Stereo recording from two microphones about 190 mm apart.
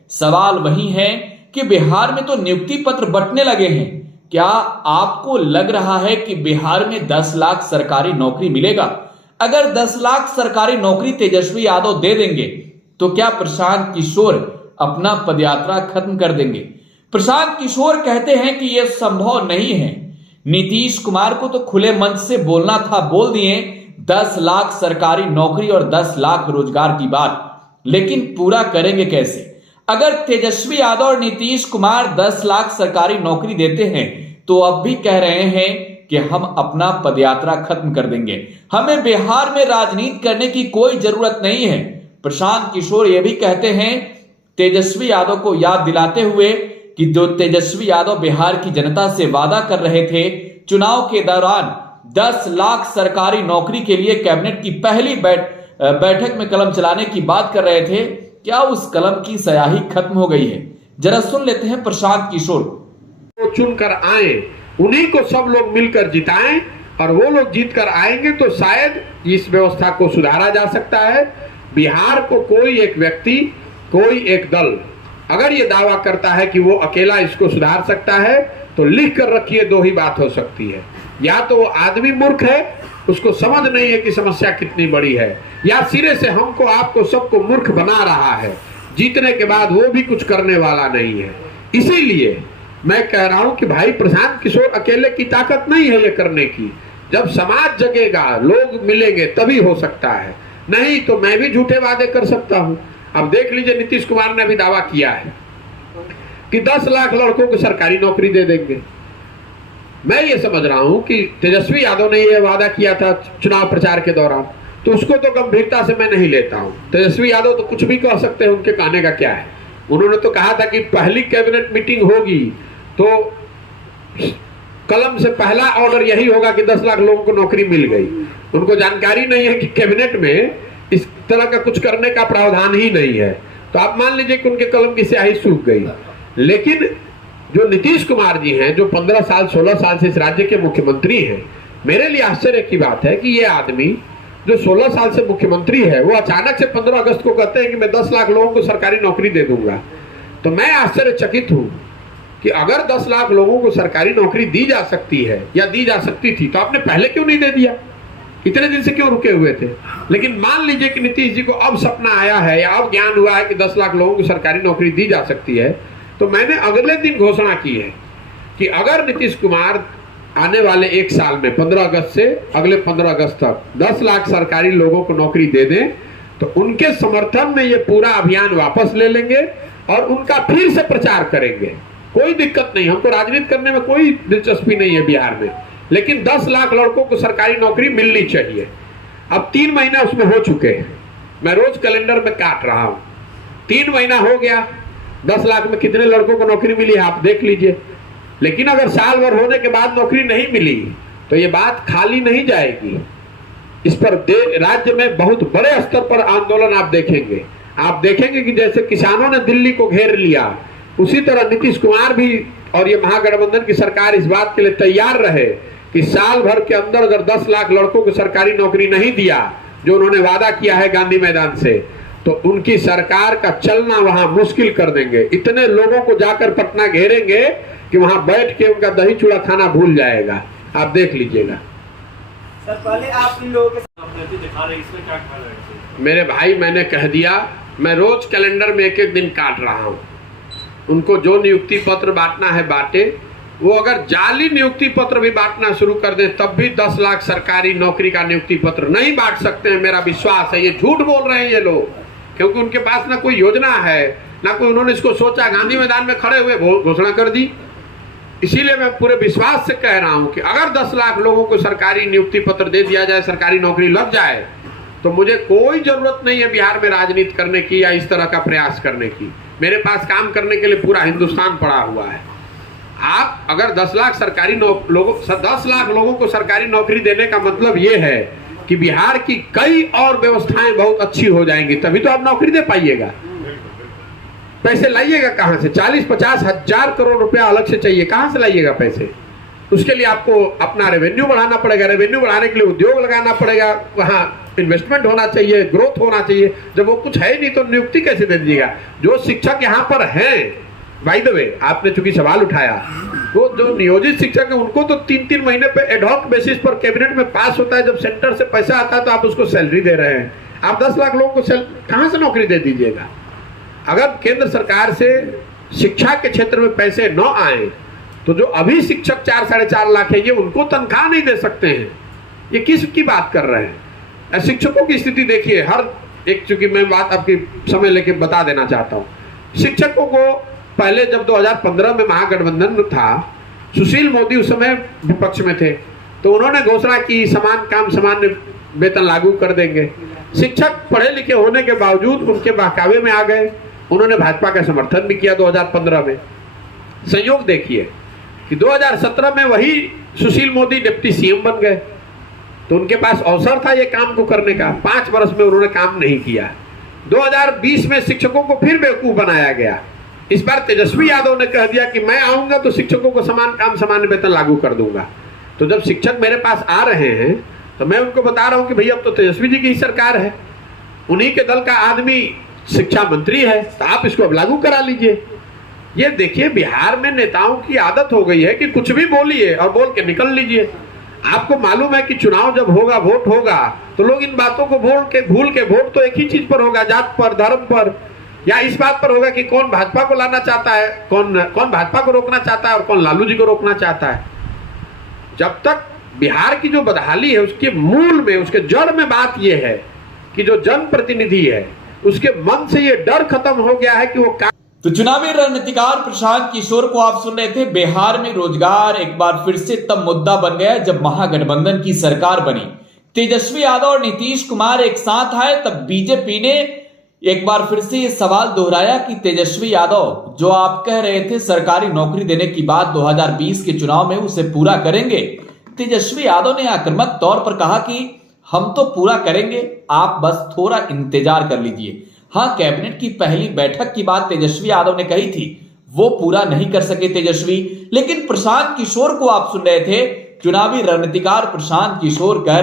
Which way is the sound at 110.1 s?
60° left (ahead or behind).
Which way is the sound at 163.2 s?
55° left (ahead or behind).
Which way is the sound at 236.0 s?
60° left (ahead or behind).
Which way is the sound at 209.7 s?
60° left (ahead or behind).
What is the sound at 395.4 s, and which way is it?
A man's voice, 60° left (ahead or behind).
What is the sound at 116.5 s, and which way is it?
A man's voice, 60° left (ahead or behind).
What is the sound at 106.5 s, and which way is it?
Speech, 60° left (ahead or behind).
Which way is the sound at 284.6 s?
60° left (ahead or behind).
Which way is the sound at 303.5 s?
60° left (ahead or behind).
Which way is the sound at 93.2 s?
60° left (ahead or behind).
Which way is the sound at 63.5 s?
60° left (ahead or behind).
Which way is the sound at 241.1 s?
60° left (ahead or behind).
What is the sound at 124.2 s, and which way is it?
A man's voice, 60° left (ahead or behind).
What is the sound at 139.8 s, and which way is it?
A man's voice, 55° left (ahead or behind).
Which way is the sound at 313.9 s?
60° left (ahead or behind).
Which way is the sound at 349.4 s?
60° left (ahead or behind).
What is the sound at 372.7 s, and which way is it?
A man's voice, 60° left (ahead or behind).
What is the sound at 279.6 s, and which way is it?
A man's voice, 60° left (ahead or behind).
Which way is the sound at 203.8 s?
60° left (ahead or behind).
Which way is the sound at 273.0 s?
60° left (ahead or behind).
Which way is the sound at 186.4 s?
60° left (ahead or behind).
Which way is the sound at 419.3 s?
5° right (ahead or behind).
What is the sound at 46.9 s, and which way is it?
Speech, 5° right (ahead or behind).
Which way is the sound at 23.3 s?
5° right (ahead or behind).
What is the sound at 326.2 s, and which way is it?
A man's voice, 60° left (ahead or behind).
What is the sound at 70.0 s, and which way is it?
A man's voice, 60° left (ahead or behind).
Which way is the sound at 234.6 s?
30° right (ahead or behind).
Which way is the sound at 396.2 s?
60° left (ahead or behind).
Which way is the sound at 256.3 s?
60° left (ahead or behind).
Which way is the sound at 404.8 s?
5° right (ahead or behind).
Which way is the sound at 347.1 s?
60° left (ahead or behind).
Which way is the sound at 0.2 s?
5° right (ahead or behind).